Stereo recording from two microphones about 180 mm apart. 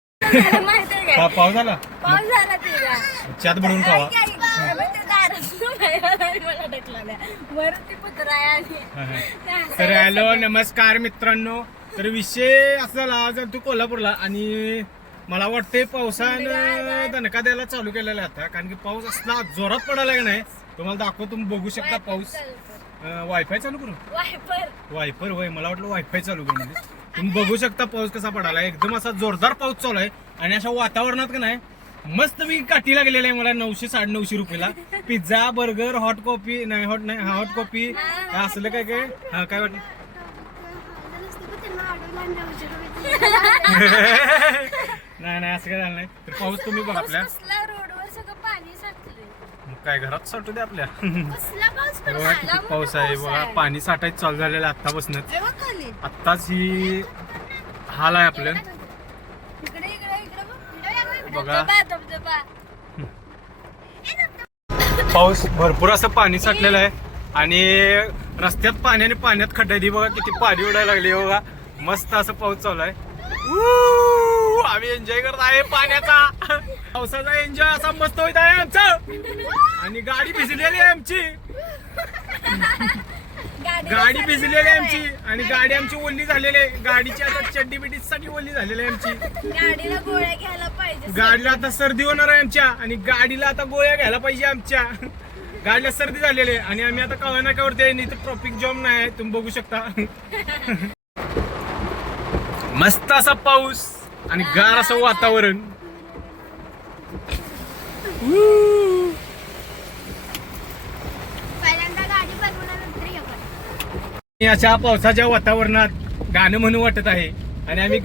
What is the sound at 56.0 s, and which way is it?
Speech, 15° right (ahead or behind).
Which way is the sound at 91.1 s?
5° left (ahead or behind).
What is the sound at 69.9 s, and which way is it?
Speech, 30° right (ahead or behind).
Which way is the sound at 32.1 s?
45° left (ahead or behind).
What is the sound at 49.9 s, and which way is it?
Speech, centre (ahead or behind).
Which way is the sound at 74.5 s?
Centre (ahead or behind).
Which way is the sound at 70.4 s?
Centre (ahead or behind).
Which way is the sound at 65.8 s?
10° right (ahead or behind).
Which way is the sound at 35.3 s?
40° left (ahead or behind).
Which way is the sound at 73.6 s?
10° right (ahead or behind).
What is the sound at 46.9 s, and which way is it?
Speech, centre (ahead or behind).